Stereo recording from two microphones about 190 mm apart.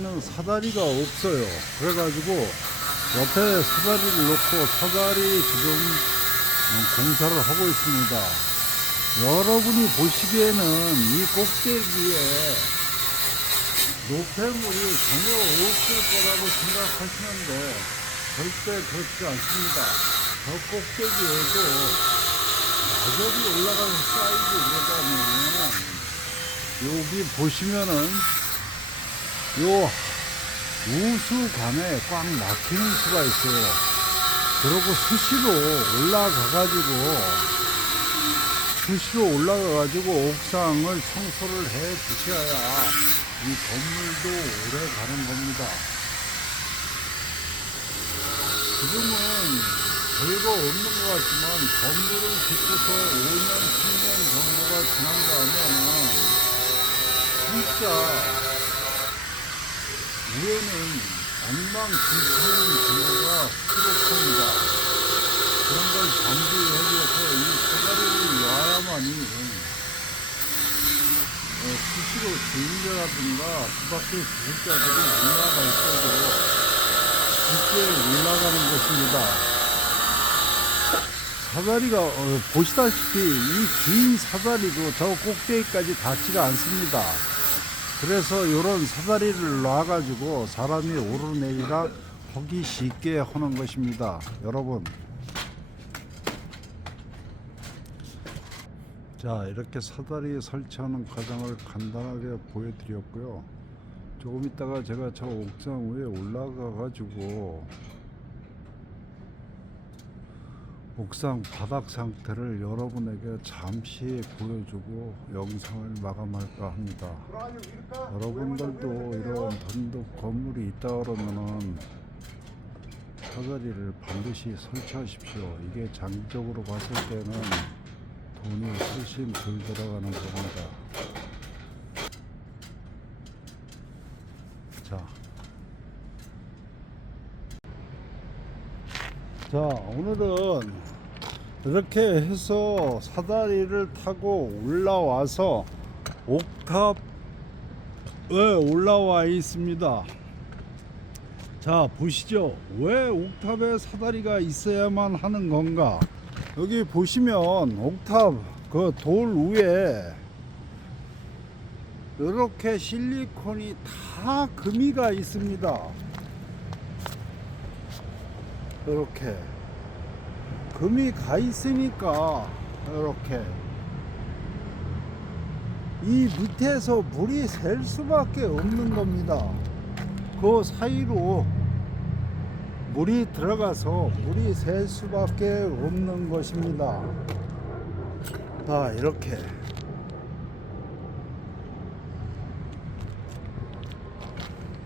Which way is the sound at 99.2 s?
Centre (ahead or behind).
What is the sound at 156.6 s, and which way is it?
Speech, 25° right (ahead or behind).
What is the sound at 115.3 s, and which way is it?
Speech, 10° right (ahead or behind).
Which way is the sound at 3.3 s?
Centre (ahead or behind).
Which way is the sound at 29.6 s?
5° right (ahead or behind).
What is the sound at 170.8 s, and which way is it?
Speech, 15° right (ahead or behind).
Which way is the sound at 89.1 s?
5° left (ahead or behind).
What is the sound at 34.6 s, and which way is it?
Speech, centre (ahead or behind).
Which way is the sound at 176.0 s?
15° right (ahead or behind).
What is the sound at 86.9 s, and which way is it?
Speech, 10° right (ahead or behind).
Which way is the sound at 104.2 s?
5° right (ahead or behind).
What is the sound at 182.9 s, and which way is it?
Speech, 5° right (ahead or behind).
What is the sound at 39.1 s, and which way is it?
Speech, 5° right (ahead or behind).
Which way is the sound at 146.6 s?
10° right (ahead or behind).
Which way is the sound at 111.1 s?
10° right (ahead or behind).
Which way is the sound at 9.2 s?
Centre (ahead or behind).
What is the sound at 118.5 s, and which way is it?
Speech, 5° right (ahead or behind).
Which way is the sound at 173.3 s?
5° right (ahead or behind).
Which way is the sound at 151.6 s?
40° right (ahead or behind).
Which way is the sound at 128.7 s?
5° right (ahead or behind).